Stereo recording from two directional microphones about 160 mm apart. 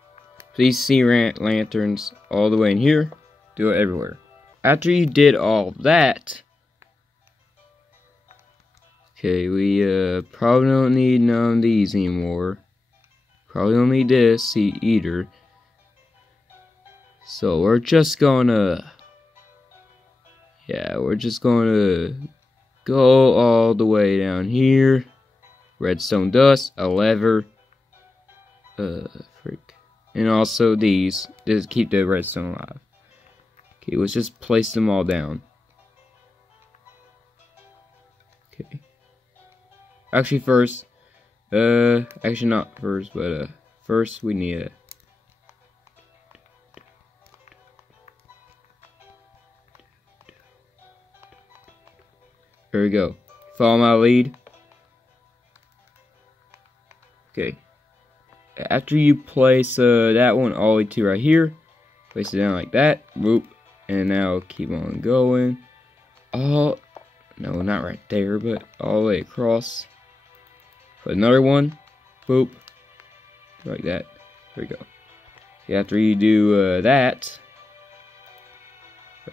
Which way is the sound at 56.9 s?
10° right (ahead or behind).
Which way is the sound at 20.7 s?
Centre (ahead or behind).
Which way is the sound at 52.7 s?
5° right (ahead or behind).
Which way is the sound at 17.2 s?
Centre (ahead or behind).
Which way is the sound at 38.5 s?
10° right (ahead or behind).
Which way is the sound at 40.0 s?
10° right (ahead or behind).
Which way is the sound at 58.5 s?
15° right (ahead or behind).